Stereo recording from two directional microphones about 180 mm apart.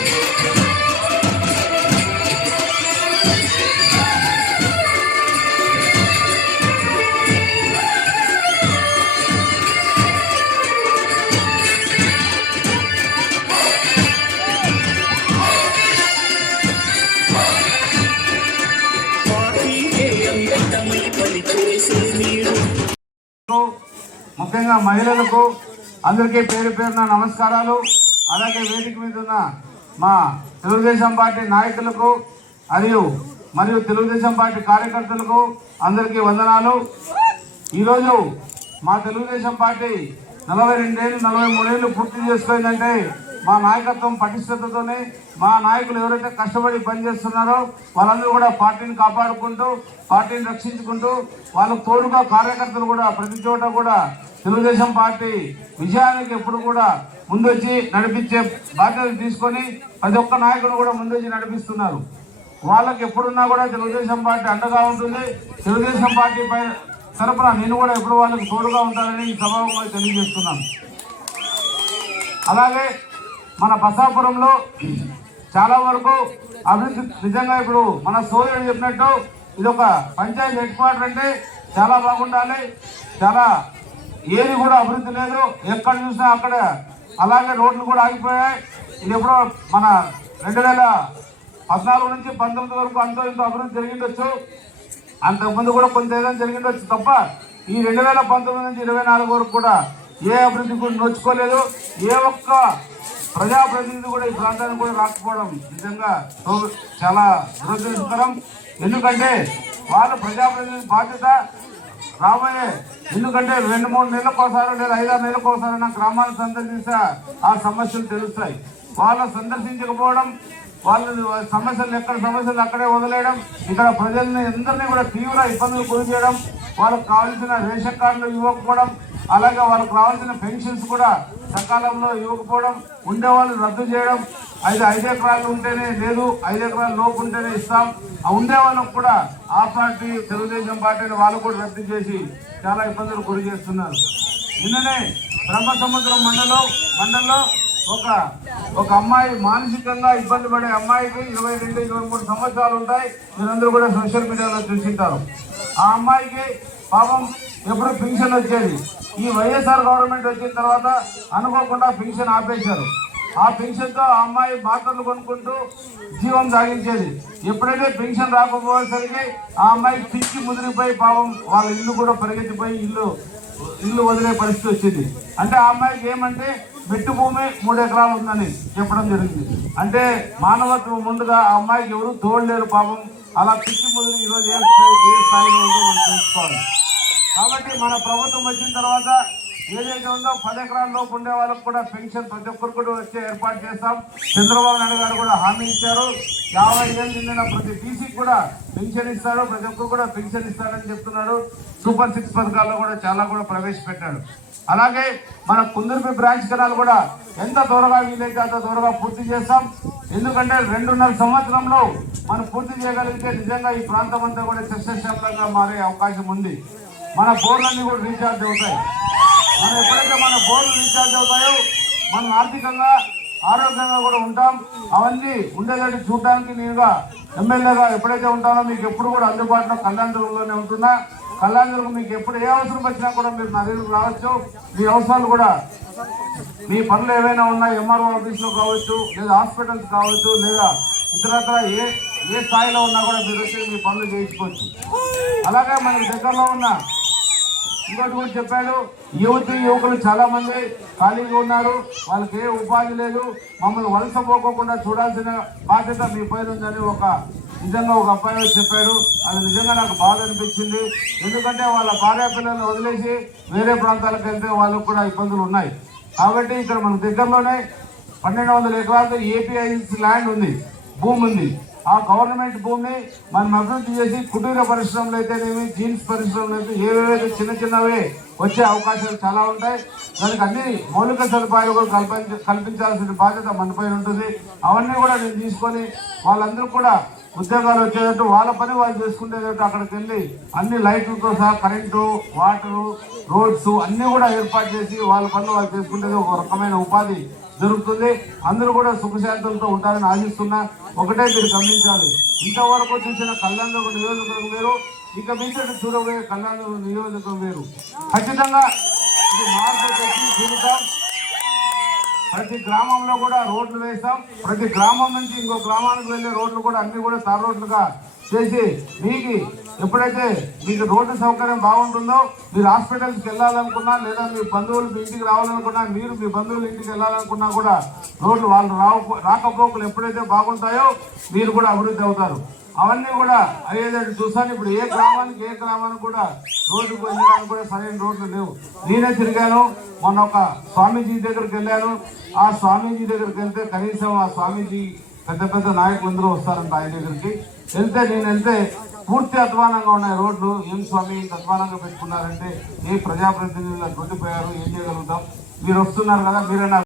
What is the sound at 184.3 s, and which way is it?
Speech, 15° right (ahead or behind).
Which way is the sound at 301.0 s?
25° right (ahead or behind).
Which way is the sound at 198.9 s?
25° right (ahead or behind).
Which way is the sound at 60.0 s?
20° right (ahead or behind).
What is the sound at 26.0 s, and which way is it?
A man's voice, 15° right (ahead or behind).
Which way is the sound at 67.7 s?
15° right (ahead or behind).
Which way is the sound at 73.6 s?
15° right (ahead or behind).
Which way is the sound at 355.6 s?
20° right (ahead or behind).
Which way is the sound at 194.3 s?
20° right (ahead or behind).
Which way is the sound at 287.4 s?
20° right (ahead or behind).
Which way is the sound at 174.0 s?
15° right (ahead or behind).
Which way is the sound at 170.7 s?
15° right (ahead or behind).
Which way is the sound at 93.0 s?
15° right (ahead or behind).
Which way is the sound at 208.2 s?
25° right (ahead or behind).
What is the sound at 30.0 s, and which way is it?
A man's voice, 20° right (ahead or behind).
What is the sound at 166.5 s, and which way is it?
Speech, 15° right (ahead or behind).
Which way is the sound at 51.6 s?
20° right (ahead or behind).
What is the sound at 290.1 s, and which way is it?
A man's voice, 15° right (ahead or behind).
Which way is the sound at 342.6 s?
20° right (ahead or behind).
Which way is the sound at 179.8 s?
15° right (ahead or behind).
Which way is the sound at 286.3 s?
25° right (ahead or behind).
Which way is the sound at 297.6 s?
25° right (ahead or behind).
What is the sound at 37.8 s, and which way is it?
A man's voice, 20° right (ahead or behind).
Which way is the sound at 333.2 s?
20° right (ahead or behind).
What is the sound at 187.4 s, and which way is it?
Speech, 20° right (ahead or behind).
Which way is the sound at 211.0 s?
25° right (ahead or behind).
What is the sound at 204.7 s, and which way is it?
A man's voice, 20° right (ahead or behind).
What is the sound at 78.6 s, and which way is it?
A man's voice, 15° right (ahead or behind).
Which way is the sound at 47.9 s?
20° right (ahead or behind).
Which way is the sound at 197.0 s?
25° right (ahead or behind).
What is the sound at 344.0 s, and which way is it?
A man's voice, 25° right (ahead or behind).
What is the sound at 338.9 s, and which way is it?
A man's voice, 25° right (ahead or behind).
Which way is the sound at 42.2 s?
15° right (ahead or behind).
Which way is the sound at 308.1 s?
25° right (ahead or behind).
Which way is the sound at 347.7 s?
20° right (ahead or behind).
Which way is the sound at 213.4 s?
25° right (ahead or behind).